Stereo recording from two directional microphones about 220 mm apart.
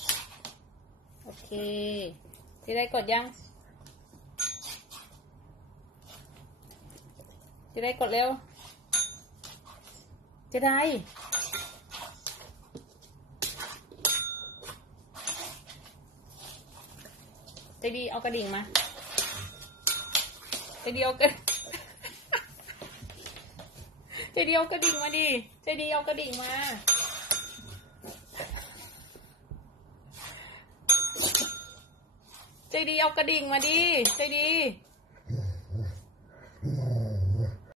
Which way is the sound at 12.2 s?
10° right (ahead or behind).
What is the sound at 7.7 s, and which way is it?
A woman's voice, 25° left (ahead or behind).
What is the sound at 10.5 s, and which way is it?
A woman's voice, 25° left (ahead or behind).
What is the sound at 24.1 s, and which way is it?
A woman's voice, 20° left (ahead or behind).